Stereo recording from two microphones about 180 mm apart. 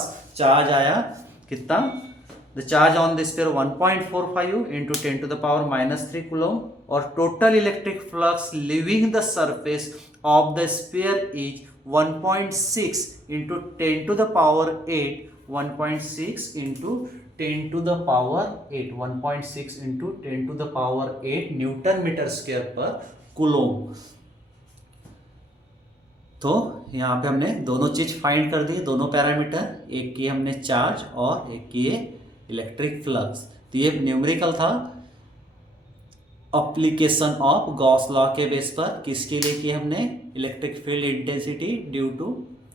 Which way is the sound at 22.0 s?
60° right (ahead or behind).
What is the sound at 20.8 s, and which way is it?
Speech, 10° right (ahead or behind).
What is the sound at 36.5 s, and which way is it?
Speech, 30° right (ahead or behind).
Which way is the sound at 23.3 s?
25° right (ahead or behind).